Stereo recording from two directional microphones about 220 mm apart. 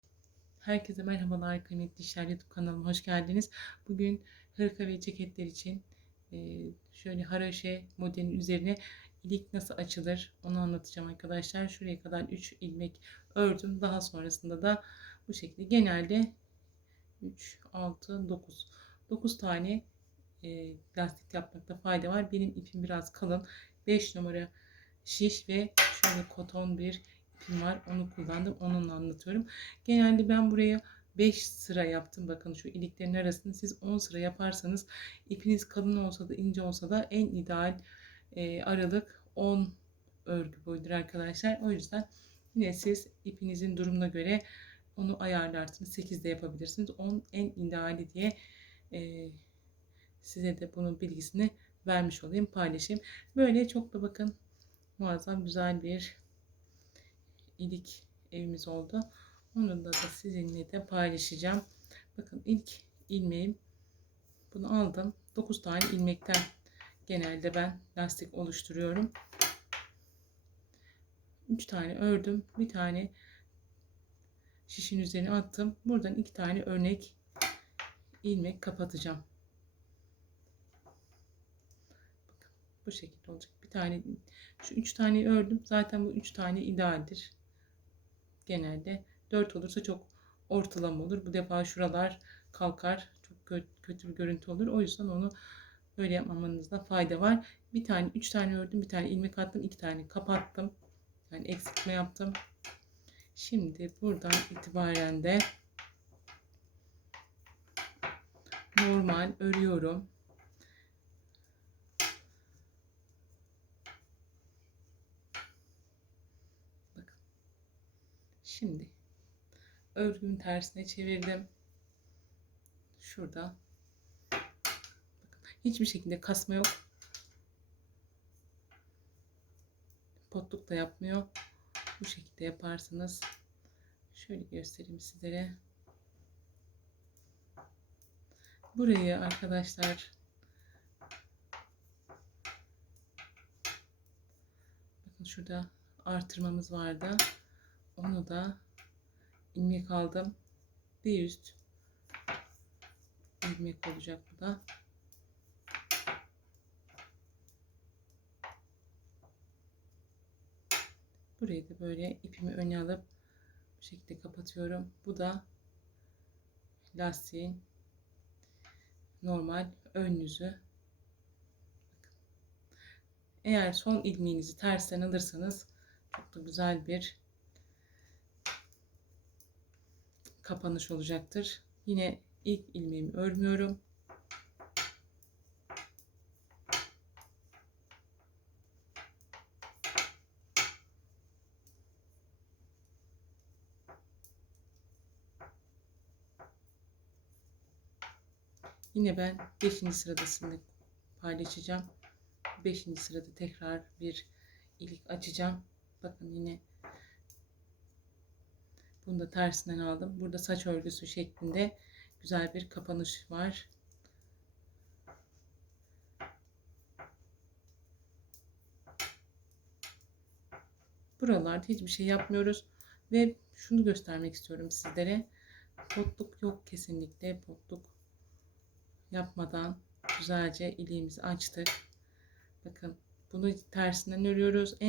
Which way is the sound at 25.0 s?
50° right (ahead or behind).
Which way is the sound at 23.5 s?
50° right (ahead or behind).